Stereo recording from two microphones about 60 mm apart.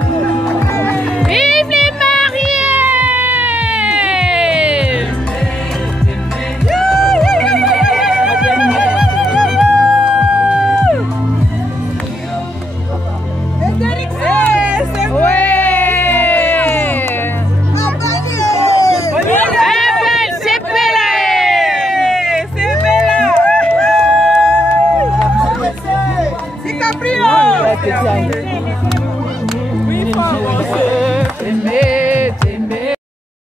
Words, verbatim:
Vive les mariés! Oui,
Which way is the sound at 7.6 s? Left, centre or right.
Centre.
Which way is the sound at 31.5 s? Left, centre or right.
Right.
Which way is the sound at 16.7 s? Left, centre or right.
Left.